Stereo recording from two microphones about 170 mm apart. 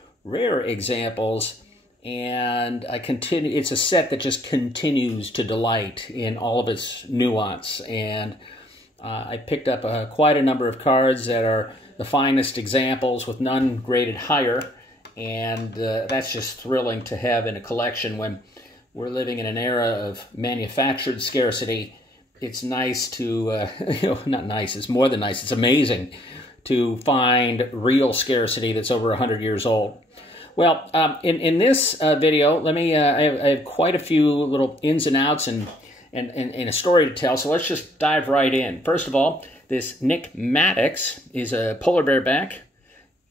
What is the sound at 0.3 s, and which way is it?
Speech, 30° left (ahead or behind).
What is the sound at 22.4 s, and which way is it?
Speech, 20° left (ahead or behind).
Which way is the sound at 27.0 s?
30° left (ahead or behind).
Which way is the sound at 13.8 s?
20° left (ahead or behind).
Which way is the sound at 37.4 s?
10° left (ahead or behind).